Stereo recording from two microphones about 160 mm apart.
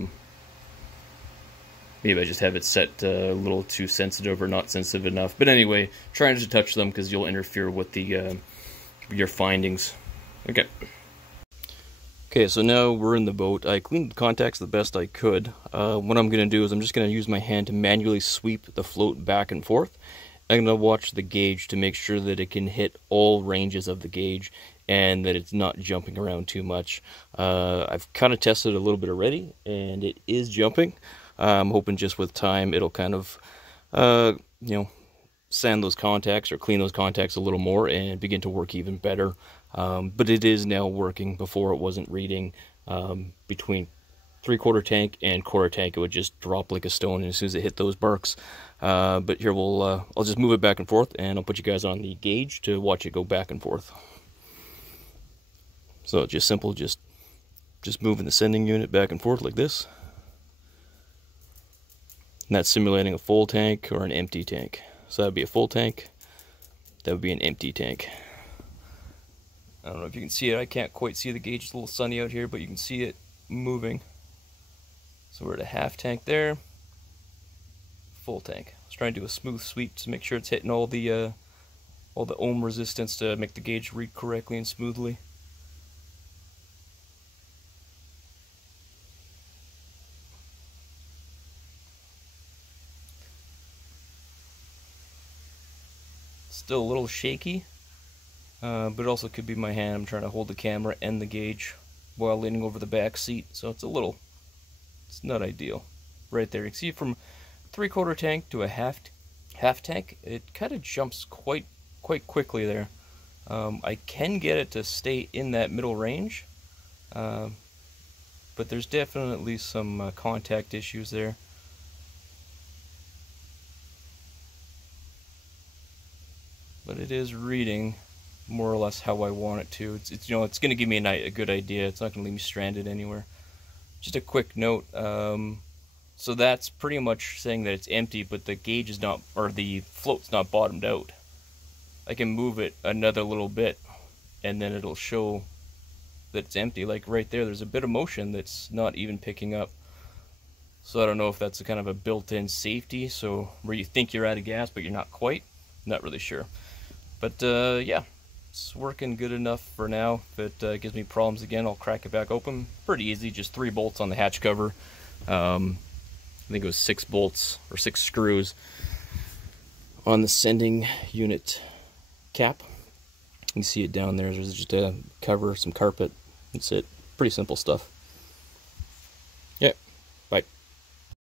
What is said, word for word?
Maybe I just have it set uh, a little too sensitive or not sensitive enough. But anyway, try not to touch them because you'll interfere with the uh, your findings. Okay. Okay, so now we're in the boat. I cleaned the contacts the best I could. Uh, what I'm going to do is I'm just going to use my hand to manually sweep the float back and forth. I'm going to watch the gauge to make sure that it can hit all ranges of the gauge and that it's not jumping around too much. Uh, I've kind of tested it a little bit already, and it is jumping. I'm hoping just with time it'll kind of, uh, you know, sand those contacts or clean those contacts a little more and begin to work even better. Um, but it is now working. Before it wasn't reading. Um, between three-quarter tank and quarter tank, it would just drop like a stone as soon as it hit those marks. Uh, but here we'll, uh, I'll just move it back and forth, and I'll put you guys on the gauge to watch it go back and forth. So it's just simple, just, just moving the sending unit back and forth like this. And that's simulating a full tank or an empty tank. So that would be a full tank, that would be an empty tank. I don't know if you can see it, I can't quite see the gauge, it's a little sunny out here, but you can see it moving. So we're at a half tank there, full tank. Let's try and do a smooth sweep to make sure it's hitting all the uh, all the ohm resistance to make the gauge read correctly and smoothly. Still a little shaky, uh, but it also could be my hand. I'm trying to hold the camera and the gauge while leaning over the back seat, so it's a little, it's not ideal. Right there, you can see from three-quarter tank to a half half tank, it kind of jumps quite quite quickly there. Um, I can get it to stay in that middle range, uh, but there's definitely some uh, contact issues there. But it is reading more or less how I want it to. It's, it's you know, it's going to give me a, a good idea. It's not going to leave me stranded anywhere. Just a quick note. Um, so that's pretty much saying that it's empty, but the gauge is not, or the float's not bottomed out. I can move it another little bit, and then it'll show that it's empty. Like right there, there's a bit of motion that's not even picking up. So I don't know if that's a kind of a built-in safety, so where you think you're out of gas, but you're not quite. Not really sure. But uh, yeah, it's working good enough for now. If it uh, gives me problems again, I'll crack it back open. Pretty easy, just three bolts on the hatch cover. Um, I think it was six bolts or six screws on the sending unit cap. You can see it down there. There's just a cover, some carpet. That's it. Pretty simple stuff. Yeah. Bye.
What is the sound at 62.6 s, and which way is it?
Speech, 5° right (ahead or behind).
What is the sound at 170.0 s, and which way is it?
Speech, 20° right (ahead or behind).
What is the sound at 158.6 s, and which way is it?
Speech, centre (ahead or behind).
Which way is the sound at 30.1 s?
20° right (ahead or behind).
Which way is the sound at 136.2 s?
Centre (ahead or behind).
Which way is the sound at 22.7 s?
10° right (ahead or behind).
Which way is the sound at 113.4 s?
Centre (ahead or behind).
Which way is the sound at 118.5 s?
Centre (ahead or behind).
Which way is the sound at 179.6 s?
25° right (ahead or behind).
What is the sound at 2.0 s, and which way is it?
Speech, 15° left (ahead or behind).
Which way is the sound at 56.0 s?
Centre (ahead or behind).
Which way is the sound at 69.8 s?
5° left (ahead or behind).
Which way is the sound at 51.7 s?
20° right (ahead or behind).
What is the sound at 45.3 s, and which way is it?
Speech, 15° right (ahead or behind).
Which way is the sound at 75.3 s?
Centre (ahead or behind).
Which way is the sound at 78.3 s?
5° left (ahead or behind).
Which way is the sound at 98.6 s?
Centre (ahead or behind).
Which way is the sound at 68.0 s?
Centre (ahead or behind).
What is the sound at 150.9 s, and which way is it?
Speech, centre (ahead or behind).